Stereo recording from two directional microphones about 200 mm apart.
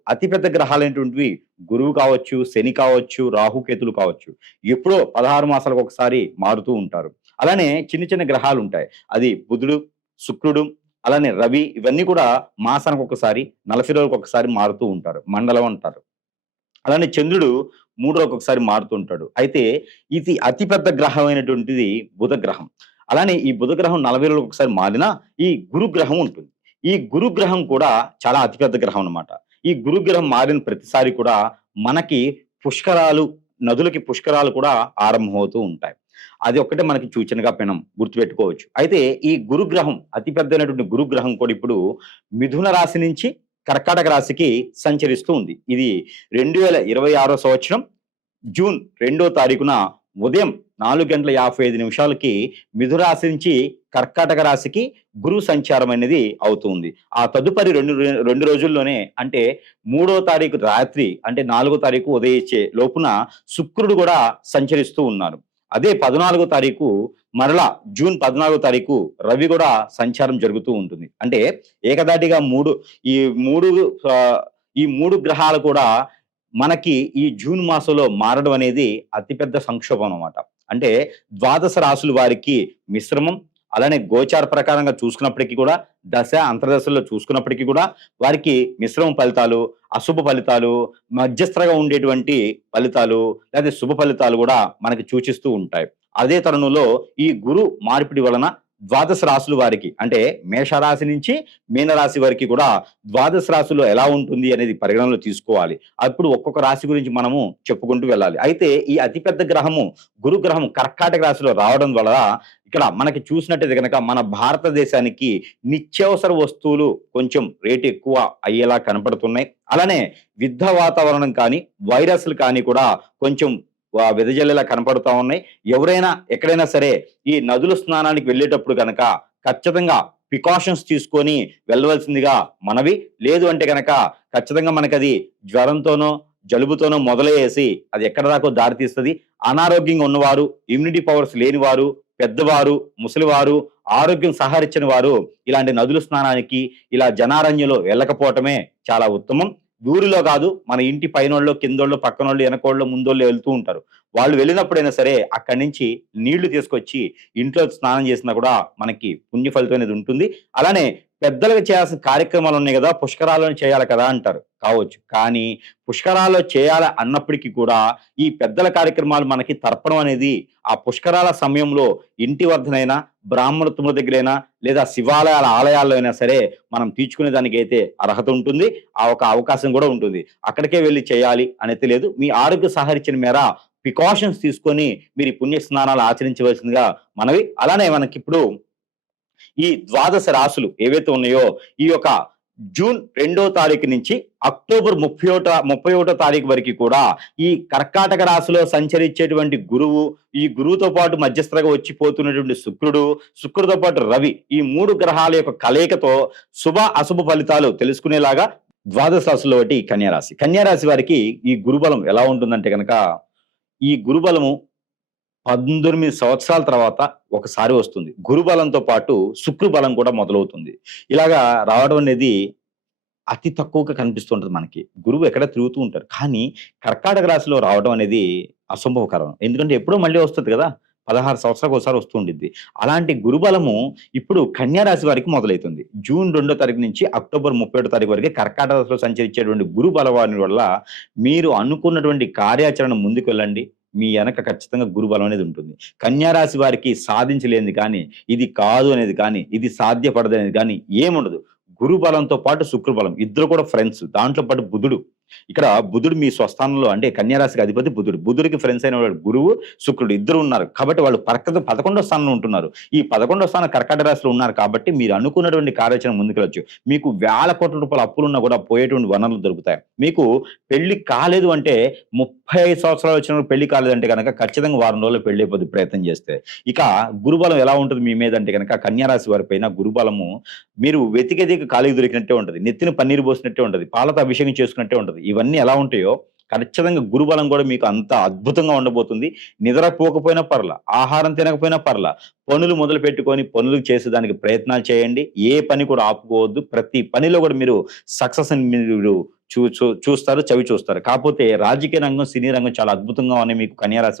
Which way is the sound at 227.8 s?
10° right (ahead or behind).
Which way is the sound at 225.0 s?
10° right (ahead or behind).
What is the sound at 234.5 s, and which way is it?
Speech, 5° right (ahead or behind).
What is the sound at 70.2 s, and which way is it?
Speech, 10° right (ahead or behind).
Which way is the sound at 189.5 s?
10° right (ahead or behind).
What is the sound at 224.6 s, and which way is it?
Speech, 35° right (ahead or behind).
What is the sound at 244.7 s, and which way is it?
Speech, 35° right (ahead or behind).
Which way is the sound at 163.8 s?
15° right (ahead or behind).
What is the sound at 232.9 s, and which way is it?
Speech, 10° right (ahead or behind).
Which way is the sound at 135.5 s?
15° right (ahead or behind).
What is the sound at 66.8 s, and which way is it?
Speech, 30° right (ahead or behind).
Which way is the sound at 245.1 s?
10° right (ahead or behind).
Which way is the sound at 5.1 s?
20° right (ahead or behind).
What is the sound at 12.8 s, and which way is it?
Speech, 20° right (ahead or behind).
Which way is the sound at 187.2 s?
10° right (ahead or behind).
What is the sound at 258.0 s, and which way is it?
Speech, 5° right (ahead or behind).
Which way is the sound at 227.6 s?
30° right (ahead or behind).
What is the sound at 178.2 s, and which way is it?
Speech, 5° right (ahead or behind).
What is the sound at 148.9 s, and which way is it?
Speech, 30° right (ahead or behind).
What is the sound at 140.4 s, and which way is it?
A man's voice, 5° right (ahead or behind).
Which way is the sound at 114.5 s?
20° right (ahead or behind).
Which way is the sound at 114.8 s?
5° right (ahead or behind).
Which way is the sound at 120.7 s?
15° right (ahead or behind).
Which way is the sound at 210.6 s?
15° right (ahead or behind).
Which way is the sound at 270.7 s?
10° right (ahead or behind).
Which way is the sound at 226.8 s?
15° right (ahead or behind).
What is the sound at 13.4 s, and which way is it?
Speech, 10° right (ahead or behind).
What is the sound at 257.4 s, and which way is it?
Speech, 15° right (ahead or behind).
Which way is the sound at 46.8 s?
10° right (ahead or behind).